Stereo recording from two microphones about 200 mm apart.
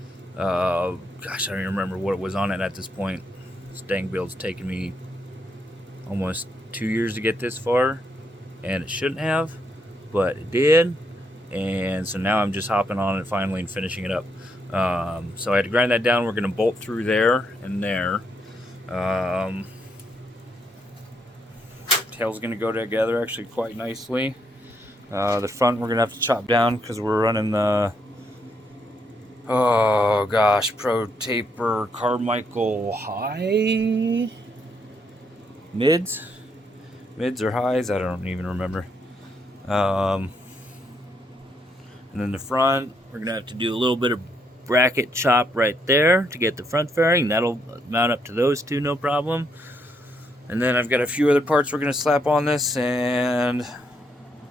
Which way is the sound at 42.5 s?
15° right (ahead or behind).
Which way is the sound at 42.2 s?
5° right (ahead or behind).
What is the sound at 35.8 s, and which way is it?
Speech, 15° right (ahead or behind).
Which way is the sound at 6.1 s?
10° right (ahead or behind).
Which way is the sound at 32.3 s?
35° right (ahead or behind).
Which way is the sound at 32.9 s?
50° right (ahead or behind).